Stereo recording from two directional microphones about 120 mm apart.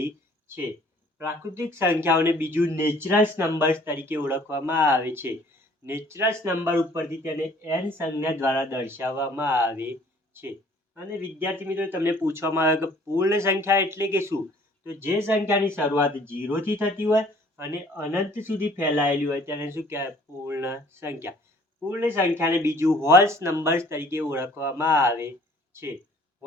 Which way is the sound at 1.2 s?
20° right (ahead or behind).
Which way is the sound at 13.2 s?
20° right (ahead or behind).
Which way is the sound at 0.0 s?
20° right (ahead or behind).